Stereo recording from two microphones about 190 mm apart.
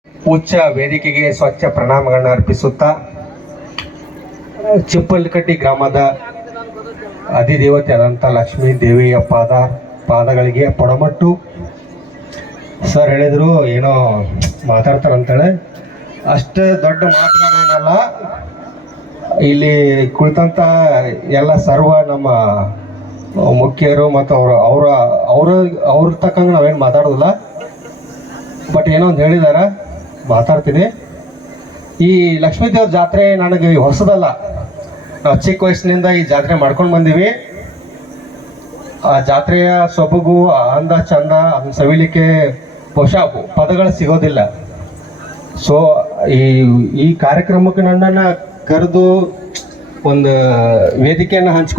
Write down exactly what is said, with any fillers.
ಉಚ್ಚ ವೇದಿಕೆಗೆ ಸ್ವಚ್ಛ ಪ್ರಣಾಮಗಳನ್ನು ಅರ್ಪಿಸುತ್ತಾ ಚಿಪ್ಪಲ್ಕಟ್ಟಿ ಗ್ರಾಮದ ಅಧಿದೇವತೆಯಾದಂಥ ಲಕ್ಷ್ಮೀ ದೇವಿಯ ಪಾದ ಪಾದಗಳಿಗೆ ಪೊಡಮಟ್ಟು. ಸರ್ ಹೇಳಿದರು ಏನೋ ಮಾತಾಡ್ತಾರಂತೇಳಿ, ಅಷ್ಟು ದೊಡ್ಡ ಮಾತುಗಳೇನಲ್ಲ. ಇಲ್ಲಿ ಕುಳಿತಂಥ ಎಲ್ಲ ಸರ್ವ ನಮ್ಮ ಮುಖ್ಯರು ಮತ್ತು ಅವರು ಅವರ ಅವ್ರ ಅವ್ರ ತಕ್ಕಂಗೆ ನಾವೇನು ಮಾತಾಡೋದಿಲ್ಲ. ಬಟ್ ಏನೋ ಒಂದು ಹೇಳಿದಾರ, ಮಾತಾಡ್ತೀನಿ. ಈ ಲಕ್ಷ್ಮೀ ದೇವ್ರ ಜಾತ್ರೆ ನನಗೆ ಹೊಸದಲ್ಲ. ನಾವು ಚಿಕ್ಕ ವಯಸ್ಸಿನಿಂದ ಈ ಜಾತ್ರೆ ಮಾಡ್ಕೊಂಡು ಬಂದೀವಿ. ಆ ಜಾತ್ರೆಯ ಸೊಬಗು, ಅಂದ ಚಂದ ಅದನ್ನು ಸವಿಲಿಕ್ಕೆ ಬಹುಶಃ ಪದಗಳು ಸಿಗೋದಿಲ್ಲ. ಸೊ ಈ ಈ ಕಾರ್ಯಕ್ರಮಕ್ಕೆ ನನ್ನನ್ನು ಕರೆದು ಒಂದು ವೇದಿಕೆಯನ್ನು ಹಂಚ್ಕೊ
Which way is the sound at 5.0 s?
15° right (ahead or behind).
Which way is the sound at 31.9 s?
20° right (ahead or behind).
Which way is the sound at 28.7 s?
25° right (ahead or behind).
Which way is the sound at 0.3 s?
10° right (ahead or behind).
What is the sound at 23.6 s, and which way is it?
A man's voice, 25° right (ahead or behind).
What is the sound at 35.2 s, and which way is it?
A man's voice, 20° right (ahead or behind).